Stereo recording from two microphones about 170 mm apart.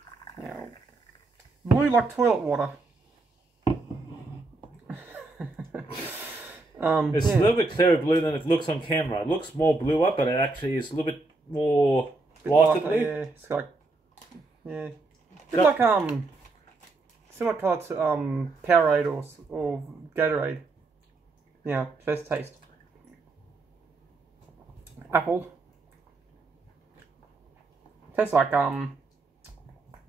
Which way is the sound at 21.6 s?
10° right (ahead or behind).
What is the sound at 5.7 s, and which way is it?
Gasp, 10° right (ahead or behind).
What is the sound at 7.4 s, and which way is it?
A man's voice, 25° left (ahead or behind).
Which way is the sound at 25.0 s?
10° right (ahead or behind).